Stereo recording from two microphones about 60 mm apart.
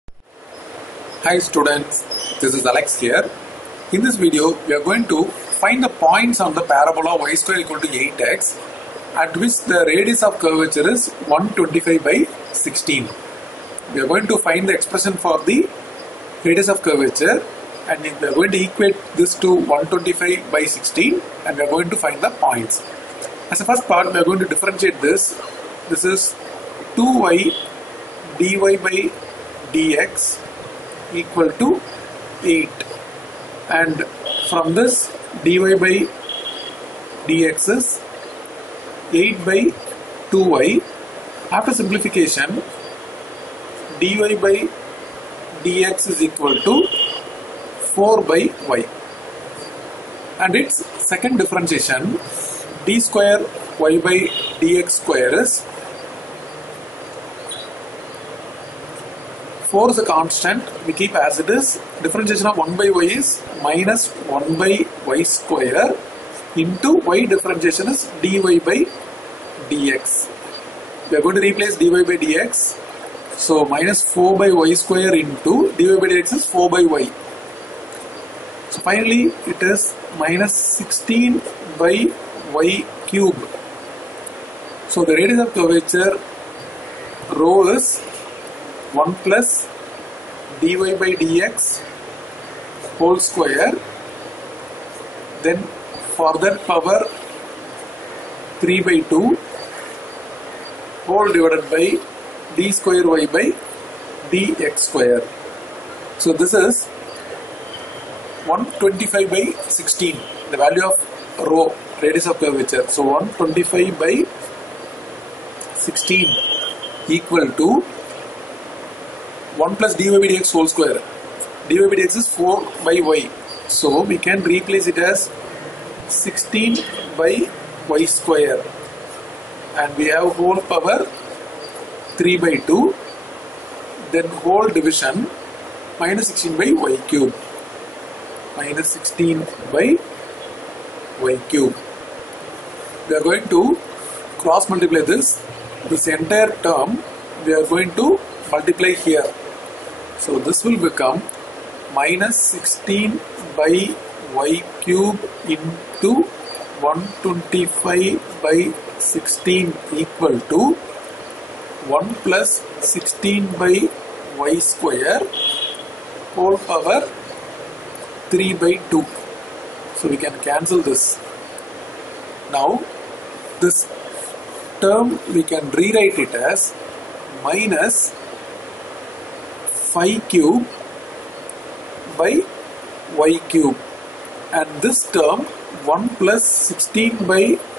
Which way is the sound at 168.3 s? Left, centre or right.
Right.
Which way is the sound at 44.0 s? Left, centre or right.
Right.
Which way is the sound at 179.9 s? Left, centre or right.
Right.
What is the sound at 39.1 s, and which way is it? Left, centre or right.
Speech, right.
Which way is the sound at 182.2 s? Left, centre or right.
Centre.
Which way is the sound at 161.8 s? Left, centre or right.
Right.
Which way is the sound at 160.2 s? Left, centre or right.
Right.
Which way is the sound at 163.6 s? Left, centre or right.
Right.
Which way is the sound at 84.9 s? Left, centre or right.
Right.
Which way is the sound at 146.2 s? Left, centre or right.
Right.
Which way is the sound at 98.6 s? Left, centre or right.
Right.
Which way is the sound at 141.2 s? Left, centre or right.
Right.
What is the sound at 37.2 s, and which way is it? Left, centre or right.
Speech, right.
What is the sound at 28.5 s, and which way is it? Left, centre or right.
Speech, right.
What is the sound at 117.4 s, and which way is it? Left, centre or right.
Speech, centre.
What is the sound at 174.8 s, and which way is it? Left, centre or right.
Speech, right.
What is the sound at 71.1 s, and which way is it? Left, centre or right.
Speech, right.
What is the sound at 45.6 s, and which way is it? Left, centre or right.
Speech, right.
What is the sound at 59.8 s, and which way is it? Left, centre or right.
Speech, right.